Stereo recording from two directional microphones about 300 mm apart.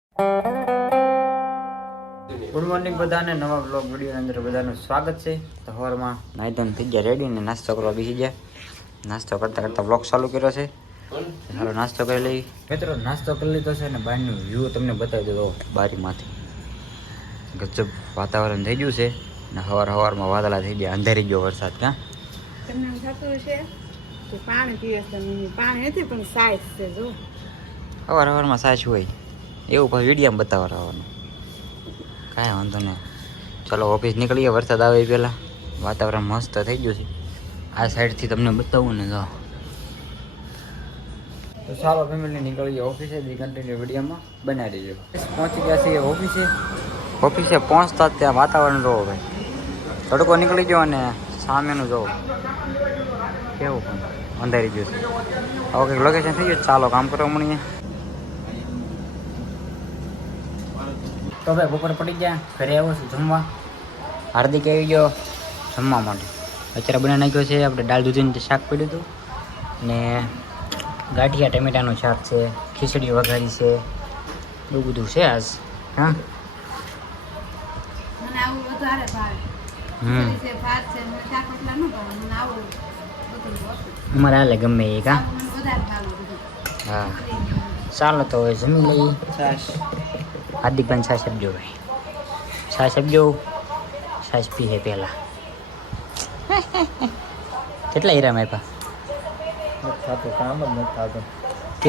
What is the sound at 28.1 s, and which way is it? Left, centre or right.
Speech, centre.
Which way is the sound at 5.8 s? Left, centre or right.
Centre.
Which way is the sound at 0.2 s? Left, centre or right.
Centre.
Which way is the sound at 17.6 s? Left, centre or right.
Centre.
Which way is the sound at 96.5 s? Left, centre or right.
Centre.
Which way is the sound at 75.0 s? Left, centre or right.
Centre.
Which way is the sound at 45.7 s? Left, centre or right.
Centre.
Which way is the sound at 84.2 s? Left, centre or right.
Centre.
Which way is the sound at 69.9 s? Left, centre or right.
Centre.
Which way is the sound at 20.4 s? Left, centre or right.
Centre.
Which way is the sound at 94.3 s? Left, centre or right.
Centre.